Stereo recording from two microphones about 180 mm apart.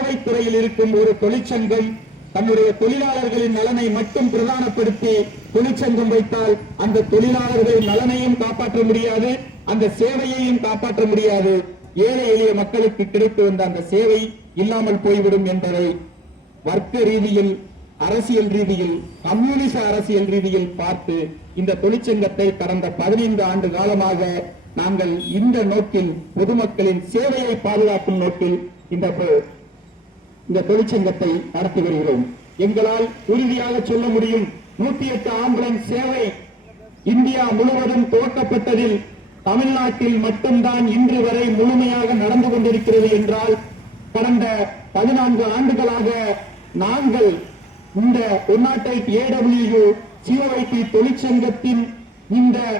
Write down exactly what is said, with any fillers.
துறையில் இருக்கும் ஒரு தொழிற்சங்கம் தன்னுடைய தொழிலாளர்களின் நலனை மட்டும் பிரதானப்படுத்தி தொழிற்சங்கம் வைத்தால் அந்த தொழிலாளர்களின் நலனையும் காப்பாற்ற முடியாது, அந்த சேவையையும் காப்பாற்ற முடியாது. ஏழை எளிய மக்களுக்கு கிடைத்து வந்த அந்த சேவை இல்லாமல் போய்விடும் என்பதை வர்க்க ரீதியில், அரசியல் ரீதியில், கம்யூனிச அரசியல் ரீதியில் பார்த்து இந்த தொழிற்சங்கத்தை கடந்த பதினைந்து ஆண்டு காலமாக நாங்கள் இந்த நோக்கில் பொதுமக்களின் சேவையை பாதுகாக்கும் நோக்கில் இந்த இந்த தொழிற்சங்கத்தை நடத்தி வருகிறோம். எங்களால் உறுதியாக சொல்ல முடியும், நூத்தி எட்டு ஆம்புலன்ஸ் சேவை இந்தியா முழுவதும் துவக்கப்பட்டதில் தமிழ்நாட்டில் மட்டும்தான் இன்று வரை முழுமையாக நடந்து கொண்டிருக்கிறது என்றால், கடந்த பதினான்கு ஆண்டுகளாக நாங்கள் இந்த one not eight A W சிஓஐடி தொழிற்சங்கத்தின் இந்த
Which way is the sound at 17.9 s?
65° right (ahead or behind).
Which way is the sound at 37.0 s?
55° right (ahead or behind).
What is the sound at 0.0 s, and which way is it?
A man's voice, 60° right (ahead or behind).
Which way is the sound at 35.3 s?
60° right (ahead or behind).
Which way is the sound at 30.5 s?
55° right (ahead or behind).